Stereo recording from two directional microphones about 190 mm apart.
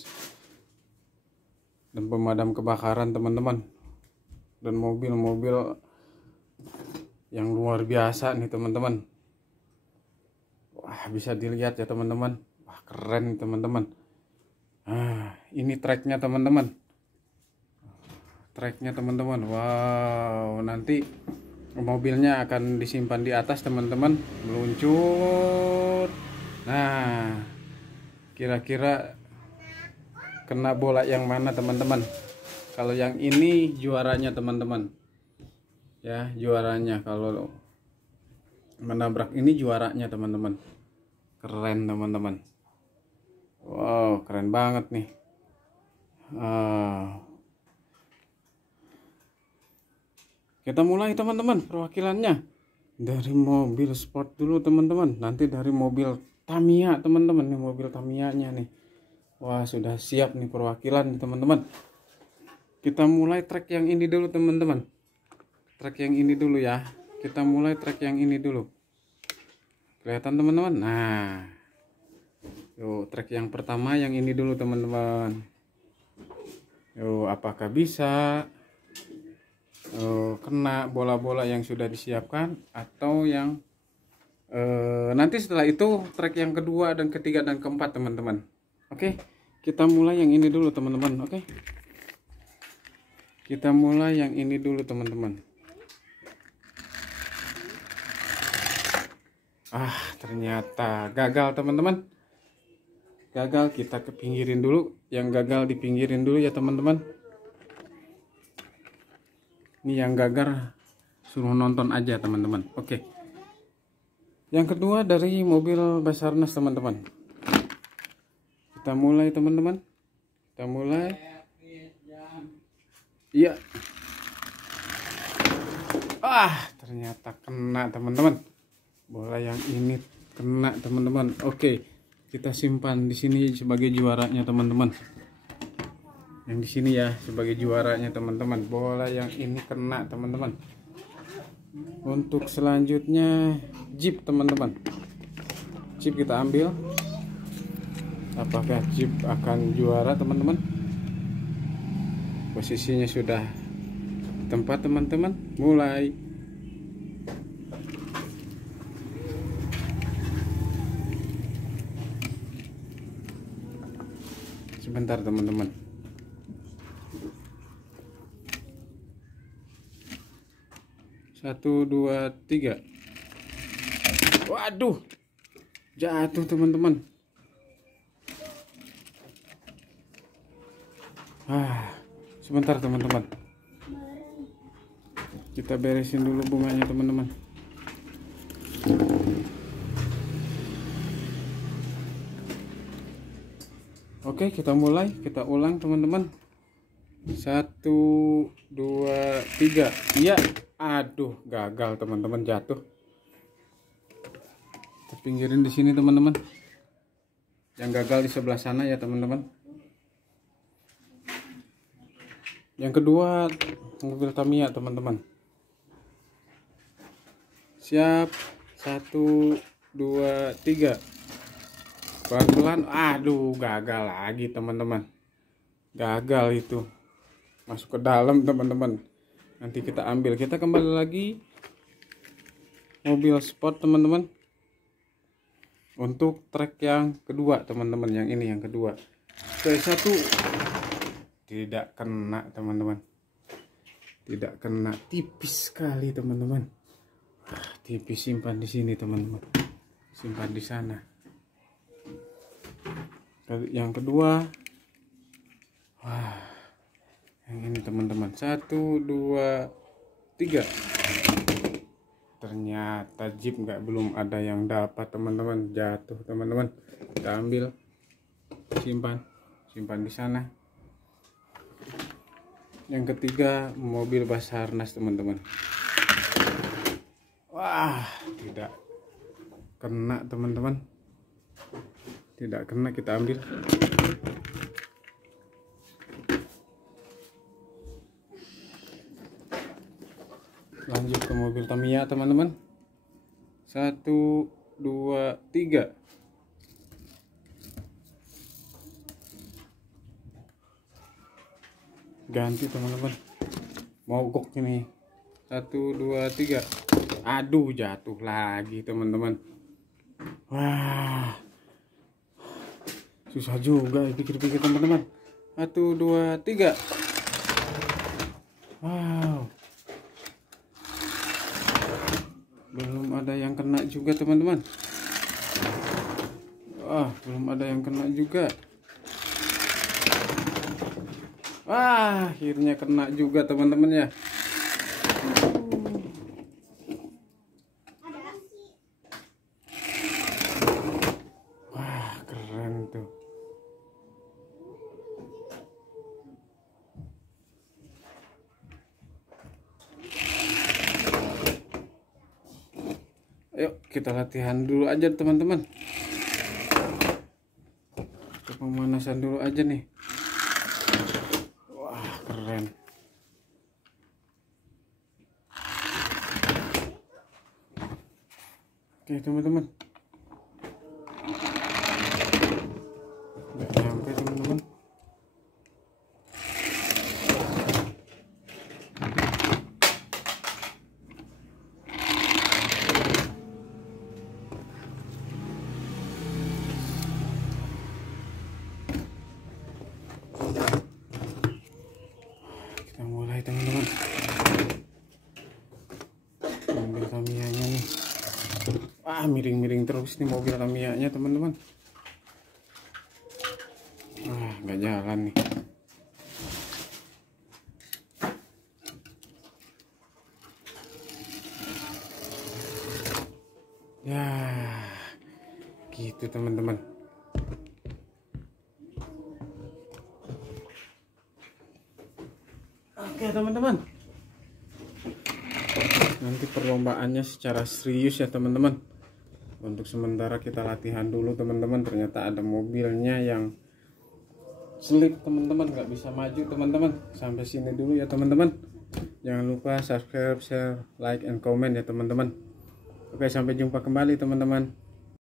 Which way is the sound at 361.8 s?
5° left (ahead or behind).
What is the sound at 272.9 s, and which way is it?
Speech, 25° left (ahead or behind).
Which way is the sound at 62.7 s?
5° left (ahead or behind).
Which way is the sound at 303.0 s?
15° left (ahead or behind).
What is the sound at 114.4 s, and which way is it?
A man's voice, 15° left (ahead or behind).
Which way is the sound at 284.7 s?
60° left (ahead or behind).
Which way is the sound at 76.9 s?
15° left (ahead or behind).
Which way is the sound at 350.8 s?
10° right (ahead or behind).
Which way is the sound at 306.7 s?
25° left (ahead or behind).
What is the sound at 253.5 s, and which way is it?
Speech, 20° left (ahead or behind).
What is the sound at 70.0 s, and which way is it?
Speech, 5° left (ahead or behind).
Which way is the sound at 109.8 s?
10° left (ahead or behind).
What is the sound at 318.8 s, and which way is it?
Speech, 5° left (ahead or behind).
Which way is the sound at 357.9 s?
30° left (ahead or behind).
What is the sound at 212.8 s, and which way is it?
Speech, 10° left (ahead or behind).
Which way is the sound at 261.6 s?
10° left (ahead or behind).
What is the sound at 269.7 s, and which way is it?
Speech, 5° left (ahead or behind).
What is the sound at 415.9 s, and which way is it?
Speech, 5° left (ahead or behind).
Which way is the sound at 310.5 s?
5° left (ahead or behind).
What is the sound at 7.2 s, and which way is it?
Speech, centre (ahead or behind).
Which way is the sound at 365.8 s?
5° right (ahead or behind).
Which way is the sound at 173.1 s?
50° left (ahead or behind).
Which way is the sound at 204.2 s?
55° left (ahead or behind).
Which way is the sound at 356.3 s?
10° right (ahead or behind).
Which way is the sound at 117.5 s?
20° left (ahead or behind).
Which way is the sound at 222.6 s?
Centre (ahead or behind).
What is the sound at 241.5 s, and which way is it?
Speech, centre (ahead or behind).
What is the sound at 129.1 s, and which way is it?
Speech, 10° left (ahead or behind).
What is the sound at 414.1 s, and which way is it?
Gasp, centre (ahead or behind).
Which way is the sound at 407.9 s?
55° left (ahead or behind).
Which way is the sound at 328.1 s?
15° left (ahead or behind).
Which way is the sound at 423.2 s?
5° right (ahead or behind).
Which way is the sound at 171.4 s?
Centre (ahead or behind).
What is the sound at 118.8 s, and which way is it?
Speech, 10° left (ahead or behind).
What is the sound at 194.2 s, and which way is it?
A man's voice, 10° left (ahead or behind).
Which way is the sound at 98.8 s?
Centre (ahead or behind).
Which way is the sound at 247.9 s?
25° left (ahead or behind).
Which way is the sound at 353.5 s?
5° left (ahead or behind).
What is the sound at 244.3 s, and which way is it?
Speech, 15° left (ahead or behind).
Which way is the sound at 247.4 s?
20° left (ahead or behind).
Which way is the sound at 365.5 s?
15° left (ahead or behind).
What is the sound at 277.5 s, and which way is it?
Speech, centre (ahead or behind).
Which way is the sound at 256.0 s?
5° left (ahead or behind).